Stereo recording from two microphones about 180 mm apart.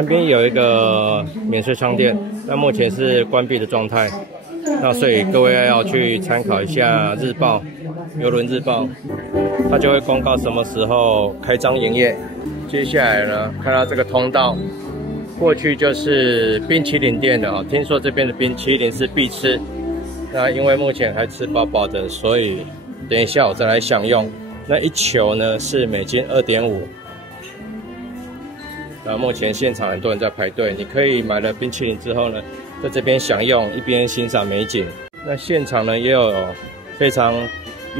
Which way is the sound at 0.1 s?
40° right (ahead or behind).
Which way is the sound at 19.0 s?
30° right (ahead or behind).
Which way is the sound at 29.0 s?
35° right (ahead or behind).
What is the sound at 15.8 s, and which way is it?
Speech, 25° right (ahead or behind).